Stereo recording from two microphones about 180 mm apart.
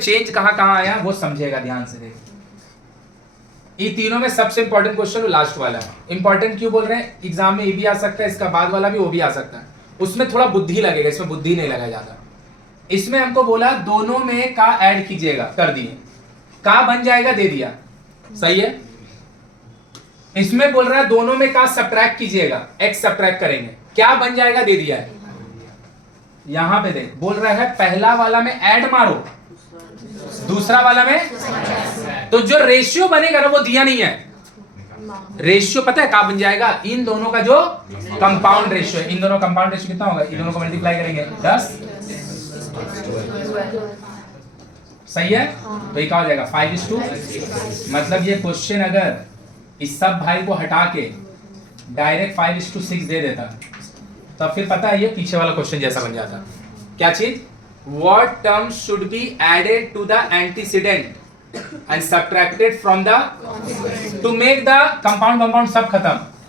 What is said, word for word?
Change कहां कहां आया वो समझेगा ध्यान से। देखो ये तीनों में सबसे इंपॉर्टेंट क्वेश्चन लास्ट वाला है। इंपॉर्टेंट क्यों बोल रहे हैं, एग्जाम में ये भी आ सकता है, इसका बाद वाला भी वो भी आ सकता है, उसमें थोड़ा बुद्धि लगेगा, इसमें बुद्धि नहीं लगाया जाता। इसमें हमको बोला दोनों में का ऐड कीजिएगा, कर दिए, का बन जाएगा, दे दिया, सही है। इसमें बोल रहा है दोनों में का सब्ट्रैक्ट कीजिएगा, एक्स सब्ट्रैक्ट करेंगे, क्या बन जाएगा, दे दिया है। यहां पे देख बोल रहा है पहला वाला में ऐड मारो, दूसरा वाला में, तो जो रेशियो बनेगा ना वो दिया नहीं है। रेशियो पता है क्या बन जाएगा, इन दोनों का जो कंपाउंड रेशियो है, इन दोनों कंपाउंड रेशियो कितना होगा, इन दोनों को मल्टीप्लाई करेंगे दस, सही है। तो ये क्या हो जाएगा फाइव इज टू। मतलब ये क्वेश्चन अगर इस सब भाई को हटा के direct five is to six दे देता तो फिर पता है ये पीछे वाला क्वेश्चन जैसा बन जाता। क्या चीज, what term should be added to the antecedent and subtracted from the to make the compound compound सब खत्म।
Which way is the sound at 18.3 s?
30° right (ahead or behind).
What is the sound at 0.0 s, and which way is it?
Speech, 10° right (ahead or behind).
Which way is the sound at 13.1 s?
20° right (ahead or behind).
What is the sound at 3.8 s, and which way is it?
Speech, 20° right (ahead or behind).